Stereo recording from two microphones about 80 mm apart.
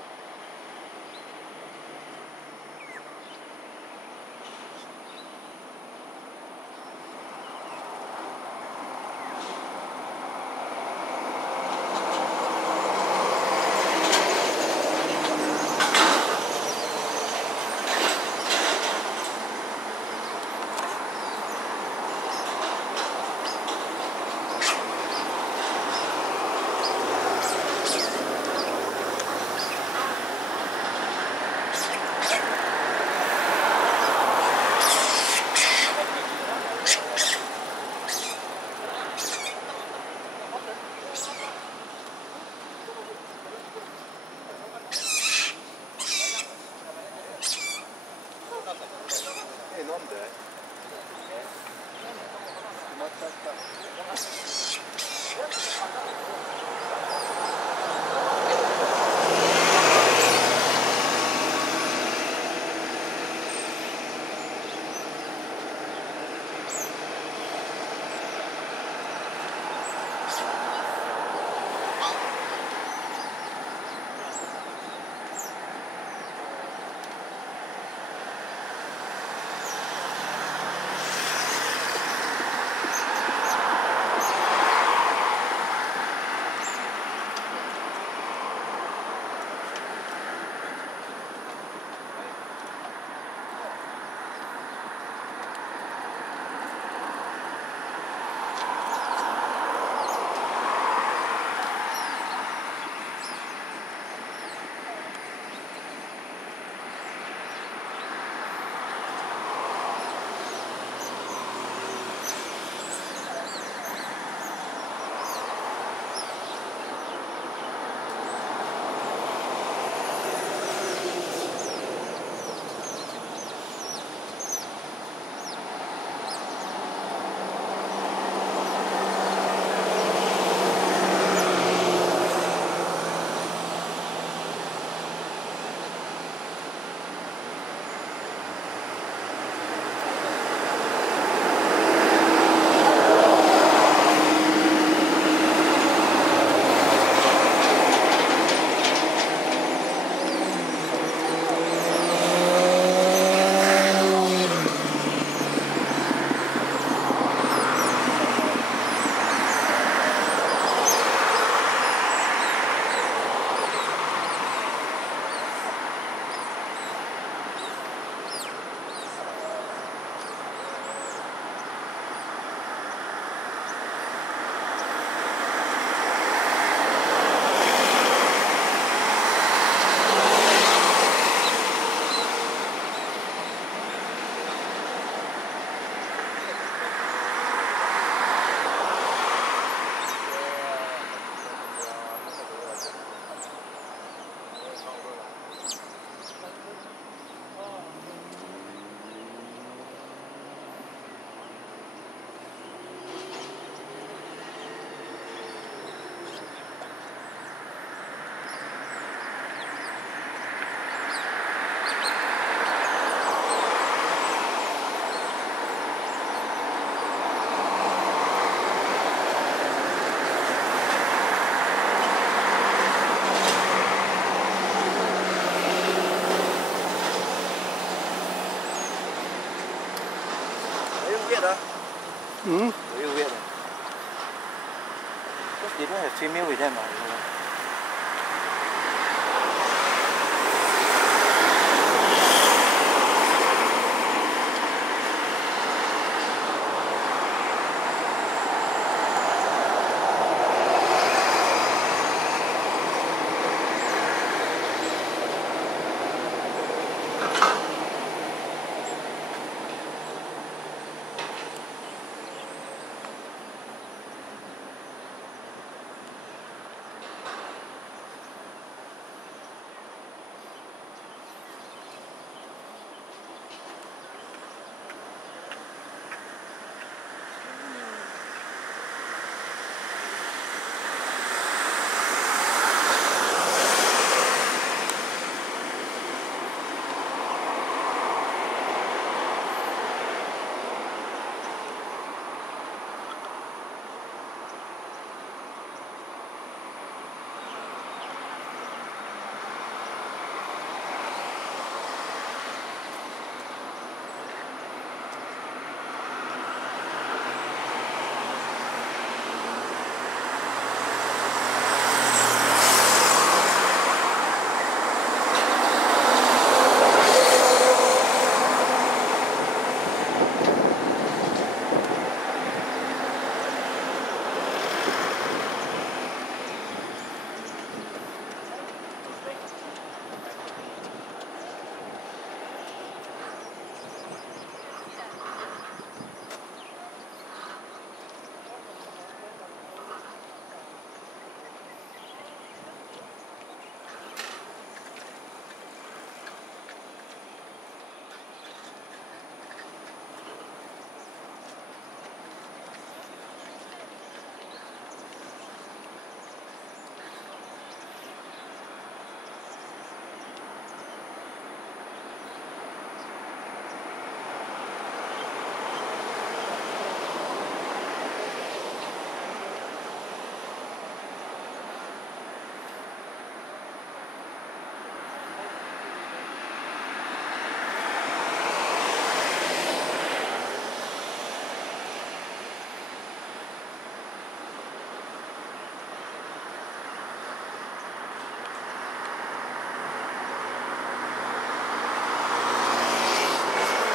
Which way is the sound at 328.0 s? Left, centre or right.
Right.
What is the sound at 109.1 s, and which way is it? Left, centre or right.
Vehicle, right.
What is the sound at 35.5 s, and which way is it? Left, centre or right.
Vehicle, centre.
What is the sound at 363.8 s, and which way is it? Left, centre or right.
Vehicle, right.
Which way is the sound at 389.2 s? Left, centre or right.
Centre.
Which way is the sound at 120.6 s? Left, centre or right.
Centre.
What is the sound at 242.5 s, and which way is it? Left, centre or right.
Vehicle, right.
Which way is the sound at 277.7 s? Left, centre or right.
Centre.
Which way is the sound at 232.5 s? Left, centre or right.
Centre.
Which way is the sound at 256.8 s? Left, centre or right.
Centre.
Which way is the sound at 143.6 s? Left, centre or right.
Right.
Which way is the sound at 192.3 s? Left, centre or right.
Centre.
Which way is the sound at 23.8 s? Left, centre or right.
Centre.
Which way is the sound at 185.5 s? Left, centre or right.
Right.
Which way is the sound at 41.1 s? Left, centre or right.
Centre.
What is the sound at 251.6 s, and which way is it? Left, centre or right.
Train, right.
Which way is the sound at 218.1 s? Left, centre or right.
Right.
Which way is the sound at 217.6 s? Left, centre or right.
Right.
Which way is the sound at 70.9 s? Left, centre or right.
Centre.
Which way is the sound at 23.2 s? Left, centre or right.
Centre.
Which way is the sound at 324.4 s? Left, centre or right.
Centre.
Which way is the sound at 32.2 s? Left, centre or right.
Centre.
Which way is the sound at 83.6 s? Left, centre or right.
Centre.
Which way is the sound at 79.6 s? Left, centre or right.
Centre.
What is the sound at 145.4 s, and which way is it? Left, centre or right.
Vehicle, centre.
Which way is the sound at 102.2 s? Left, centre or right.
Centre.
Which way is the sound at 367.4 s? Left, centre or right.
Centre.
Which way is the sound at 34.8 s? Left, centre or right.
Centre.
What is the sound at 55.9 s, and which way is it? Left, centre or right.
Vehicle, centre.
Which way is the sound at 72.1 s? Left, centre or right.
Centre.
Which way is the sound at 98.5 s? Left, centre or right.
Centre.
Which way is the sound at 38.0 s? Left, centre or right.
Centre.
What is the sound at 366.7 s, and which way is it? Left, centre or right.
Waterfall, centre.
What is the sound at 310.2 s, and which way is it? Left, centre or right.
Vehicle, centre.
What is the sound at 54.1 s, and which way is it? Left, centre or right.
Speech, centre.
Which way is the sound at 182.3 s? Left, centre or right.
Right.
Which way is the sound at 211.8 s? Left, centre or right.
Centre.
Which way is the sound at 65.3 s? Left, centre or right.
Right.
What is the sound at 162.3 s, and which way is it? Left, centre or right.
Dog, centre.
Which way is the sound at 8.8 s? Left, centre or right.
Right.